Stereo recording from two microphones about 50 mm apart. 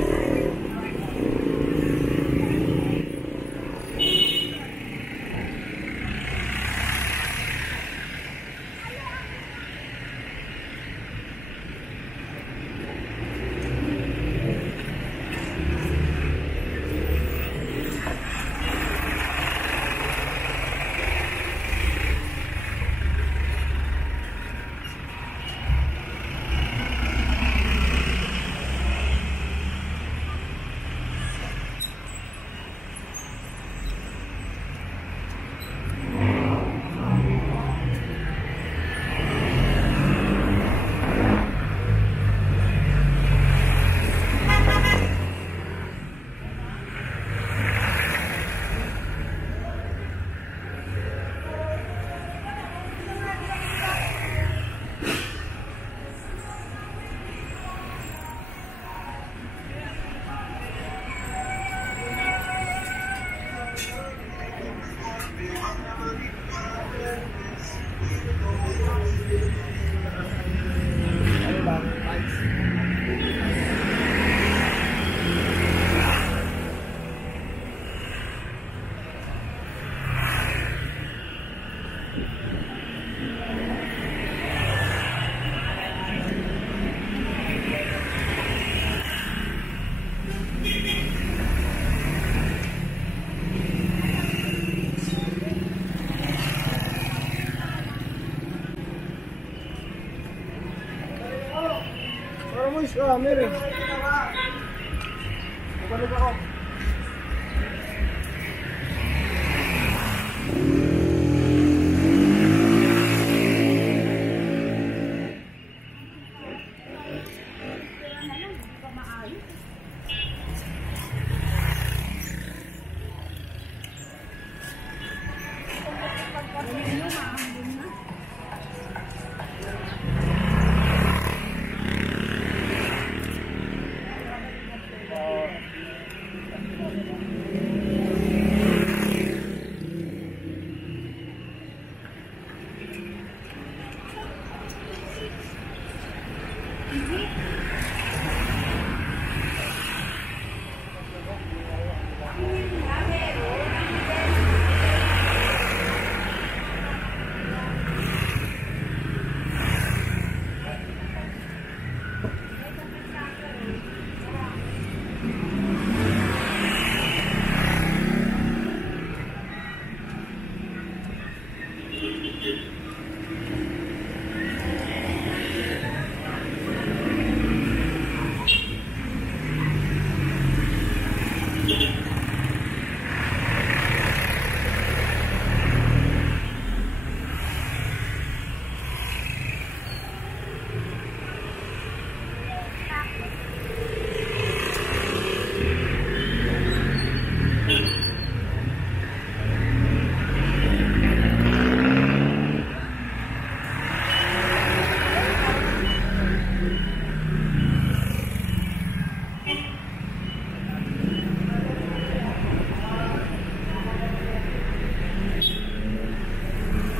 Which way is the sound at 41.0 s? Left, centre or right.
Centre.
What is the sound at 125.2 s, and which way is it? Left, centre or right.
Train, centre.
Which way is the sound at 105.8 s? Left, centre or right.
Centre.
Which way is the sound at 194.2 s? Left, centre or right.
Left.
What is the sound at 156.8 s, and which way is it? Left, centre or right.
Vehicle, centre.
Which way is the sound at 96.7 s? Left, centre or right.
Left.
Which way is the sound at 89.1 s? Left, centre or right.
Left.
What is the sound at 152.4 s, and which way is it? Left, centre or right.
Vehicle, centre.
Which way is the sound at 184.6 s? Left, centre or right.
Left.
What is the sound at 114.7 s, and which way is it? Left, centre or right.
Music, centre.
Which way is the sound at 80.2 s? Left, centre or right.
Left.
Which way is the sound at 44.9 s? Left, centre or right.
Centre.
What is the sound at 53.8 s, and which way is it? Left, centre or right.
Music, left.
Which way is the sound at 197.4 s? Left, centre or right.
Left.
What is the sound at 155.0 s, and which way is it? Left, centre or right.
Music, left.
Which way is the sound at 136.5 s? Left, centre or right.
Centre.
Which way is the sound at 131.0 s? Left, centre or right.
Left.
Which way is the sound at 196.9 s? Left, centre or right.
Left.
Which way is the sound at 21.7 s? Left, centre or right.
Centre.